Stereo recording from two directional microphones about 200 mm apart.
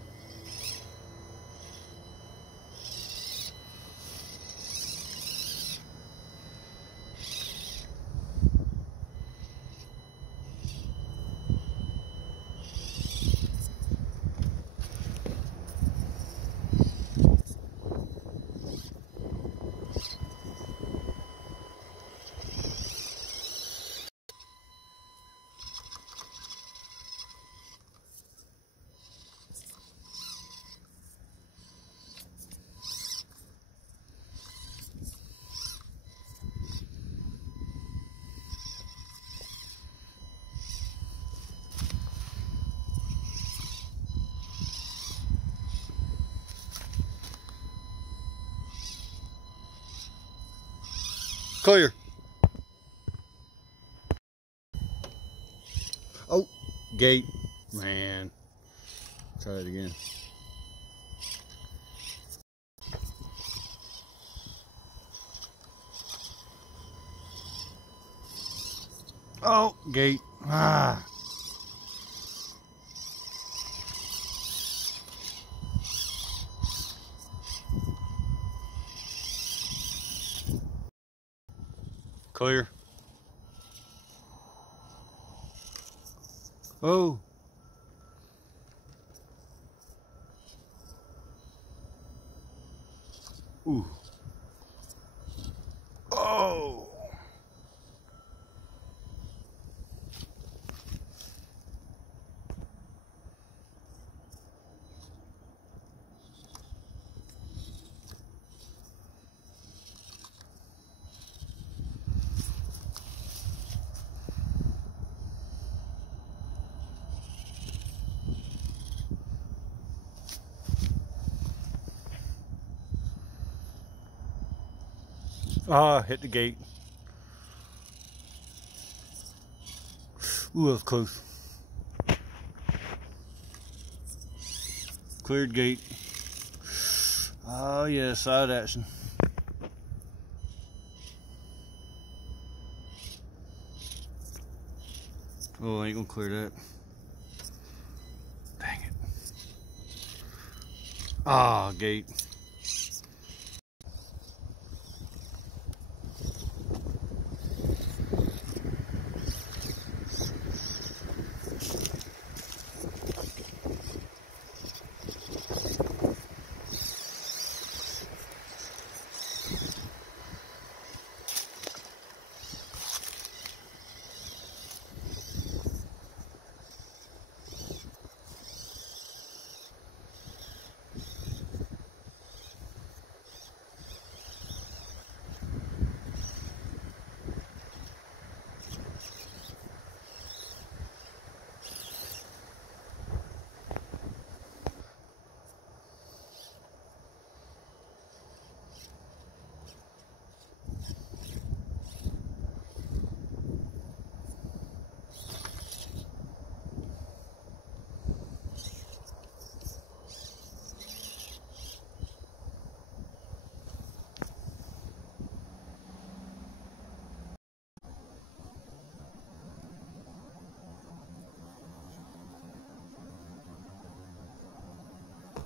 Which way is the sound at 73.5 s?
15° right (ahead or behind).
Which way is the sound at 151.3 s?
5° right (ahead or behind).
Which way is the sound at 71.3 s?
10° right (ahead or behind).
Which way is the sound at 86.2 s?
15° right (ahead or behind).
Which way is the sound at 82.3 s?
5° right (ahead or behind).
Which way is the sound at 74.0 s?
25° right (ahead or behind).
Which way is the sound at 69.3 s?
10° right (ahead or behind).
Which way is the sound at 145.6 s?
Centre (ahead or behind).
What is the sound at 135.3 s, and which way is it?
Speech, 10° right (ahead or behind).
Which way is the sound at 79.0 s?
35° right (ahead or behind).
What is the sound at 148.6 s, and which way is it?
Whispering, 5° right (ahead or behind).